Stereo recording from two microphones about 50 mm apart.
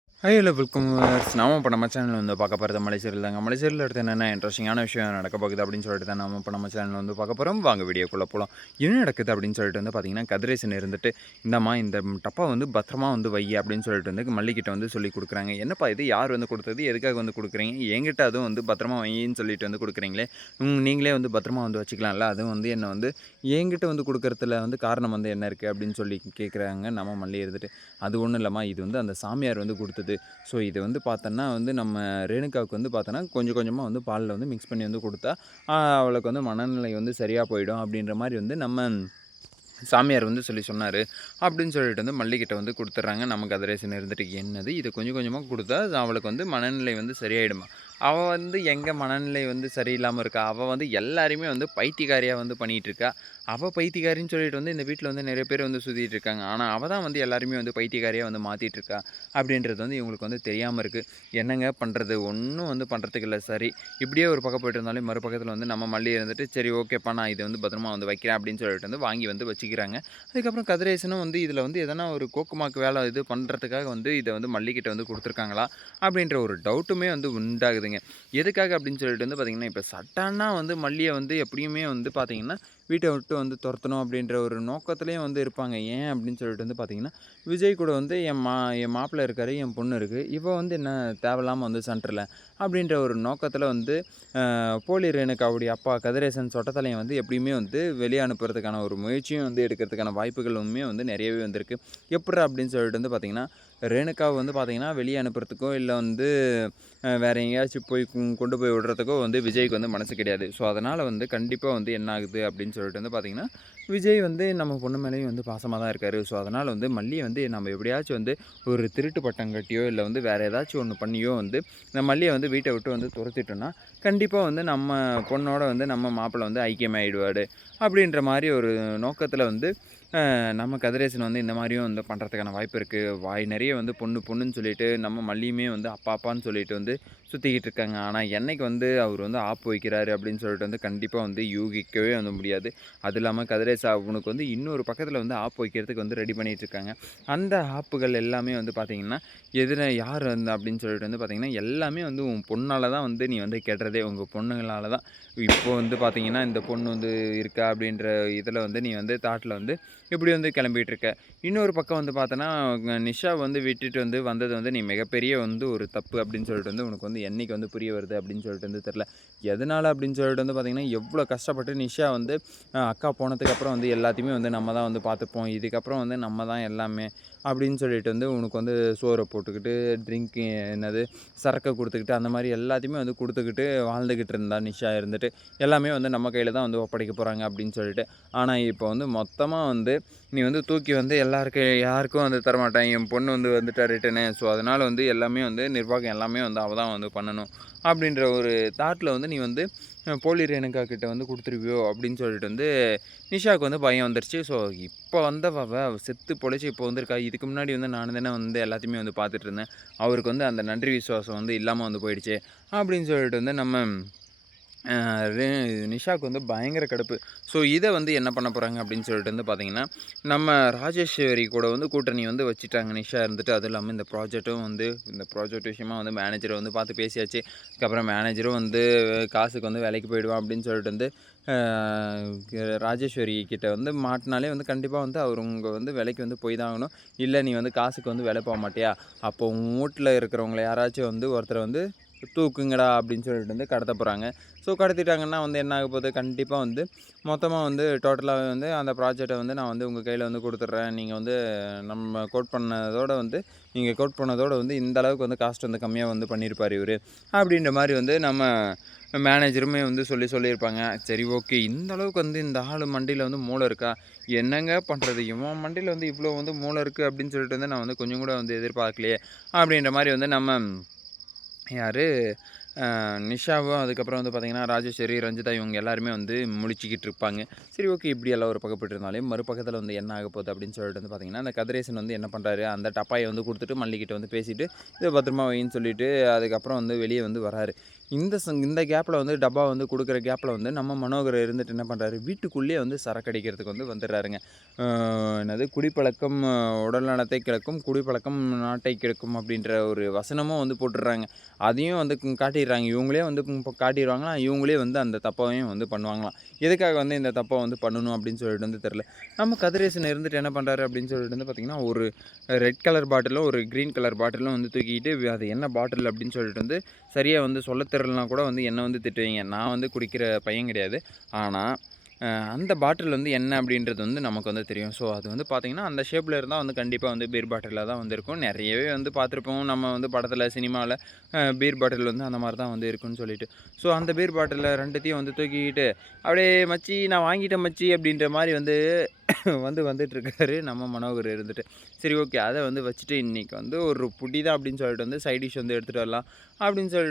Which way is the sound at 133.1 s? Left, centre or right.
Centre.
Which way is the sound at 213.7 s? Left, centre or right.
Centre.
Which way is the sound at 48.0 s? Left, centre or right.
Left.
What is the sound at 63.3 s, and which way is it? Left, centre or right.
Cricket, left.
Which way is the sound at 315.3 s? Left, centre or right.
Left.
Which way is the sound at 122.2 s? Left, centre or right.
Left.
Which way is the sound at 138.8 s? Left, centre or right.
Left.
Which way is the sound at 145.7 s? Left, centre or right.
Left.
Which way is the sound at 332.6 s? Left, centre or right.
Centre.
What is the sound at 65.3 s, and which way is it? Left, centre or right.
Speech, left.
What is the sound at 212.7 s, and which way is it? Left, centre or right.
Speech, centre.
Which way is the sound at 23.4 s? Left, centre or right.
Centre.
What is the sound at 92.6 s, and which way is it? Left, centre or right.
Speech, left.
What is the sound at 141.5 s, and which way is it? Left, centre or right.
Speech, left.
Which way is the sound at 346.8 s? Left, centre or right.
Left.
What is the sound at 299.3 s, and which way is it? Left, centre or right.
Speech, centre.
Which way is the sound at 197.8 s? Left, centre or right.
Left.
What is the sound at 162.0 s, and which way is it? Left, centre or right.
Speech, left.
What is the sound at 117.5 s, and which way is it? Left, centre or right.
Speech, left.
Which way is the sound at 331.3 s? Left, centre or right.
Left.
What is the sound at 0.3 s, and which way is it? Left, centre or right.
Speech, centre.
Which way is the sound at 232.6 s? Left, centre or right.
Centre.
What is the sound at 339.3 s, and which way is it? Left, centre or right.
Speech, left.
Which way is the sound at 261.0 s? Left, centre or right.
Left.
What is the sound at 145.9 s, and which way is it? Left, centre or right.
Speech, left.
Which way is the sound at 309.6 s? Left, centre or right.
Left.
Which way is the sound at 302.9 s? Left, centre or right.
Right.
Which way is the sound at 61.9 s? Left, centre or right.
Left.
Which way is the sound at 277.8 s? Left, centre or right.
Left.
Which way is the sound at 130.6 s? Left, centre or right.
Left.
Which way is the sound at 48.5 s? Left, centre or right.
Left.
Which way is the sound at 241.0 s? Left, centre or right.
Centre.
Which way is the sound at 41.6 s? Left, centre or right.
Left.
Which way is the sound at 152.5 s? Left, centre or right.
Centre.